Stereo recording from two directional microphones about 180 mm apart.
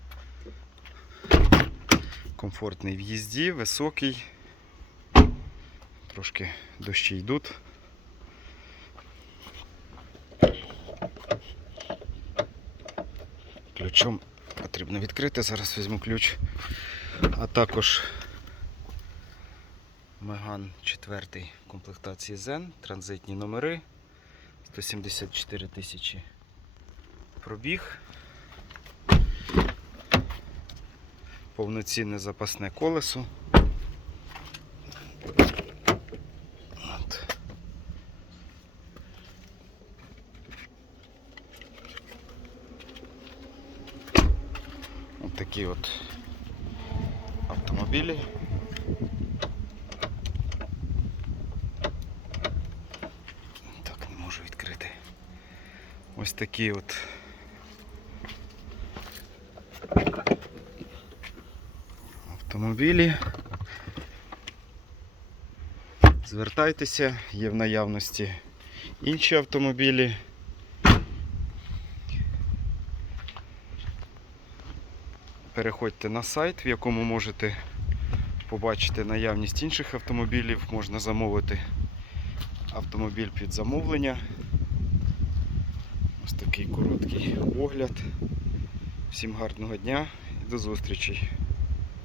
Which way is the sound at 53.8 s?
20° right (ahead or behind).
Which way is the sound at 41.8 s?
40° right (ahead or behind).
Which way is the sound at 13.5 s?
30° right (ahead or behind).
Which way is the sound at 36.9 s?
30° right (ahead or behind).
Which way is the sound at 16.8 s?
35° right (ahead or behind).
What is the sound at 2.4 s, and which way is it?
Speech, 15° right (ahead or behind).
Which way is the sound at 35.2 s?
60° right (ahead or behind).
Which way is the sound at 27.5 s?
10° right (ahead or behind).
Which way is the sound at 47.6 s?
30° right (ahead or behind).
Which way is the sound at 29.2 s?
25° right (ahead or behind).